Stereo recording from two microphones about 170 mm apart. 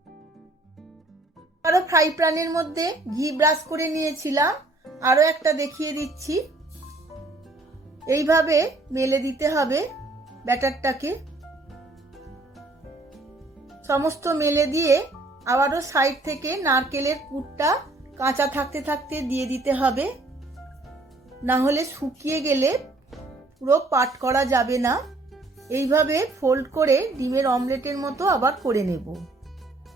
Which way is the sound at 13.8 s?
15° right (ahead or behind).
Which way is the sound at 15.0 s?
20° right (ahead or behind).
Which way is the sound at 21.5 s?
15° right (ahead or behind).